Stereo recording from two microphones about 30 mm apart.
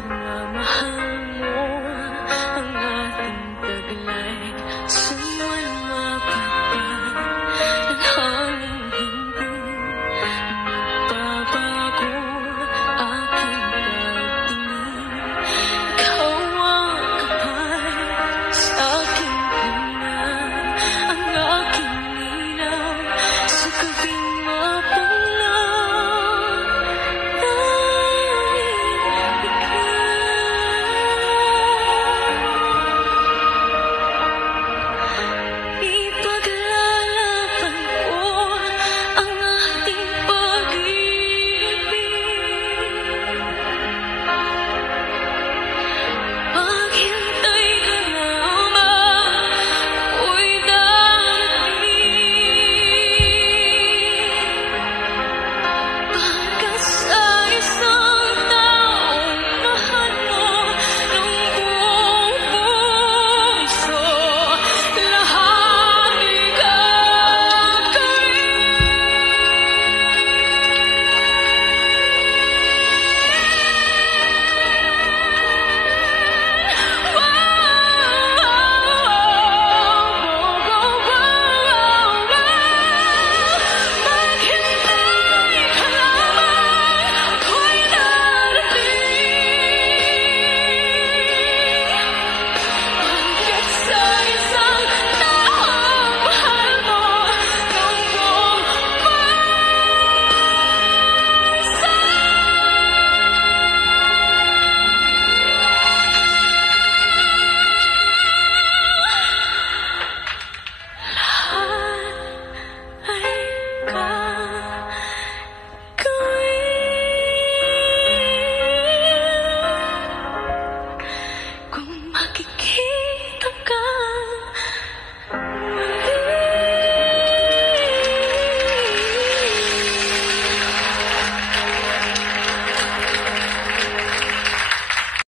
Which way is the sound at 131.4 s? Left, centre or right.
Left.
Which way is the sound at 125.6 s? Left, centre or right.
Left.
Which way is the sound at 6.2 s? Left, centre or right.
Left.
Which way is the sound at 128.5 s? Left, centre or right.
Left.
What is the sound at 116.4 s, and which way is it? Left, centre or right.
Music, left.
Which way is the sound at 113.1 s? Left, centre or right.
Left.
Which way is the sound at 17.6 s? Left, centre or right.
Left.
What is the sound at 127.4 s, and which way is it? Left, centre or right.
Music, left.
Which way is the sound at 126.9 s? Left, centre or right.
Left.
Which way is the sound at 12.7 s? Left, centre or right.
Left.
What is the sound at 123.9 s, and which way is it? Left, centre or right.
Music, left.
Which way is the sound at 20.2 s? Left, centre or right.
Left.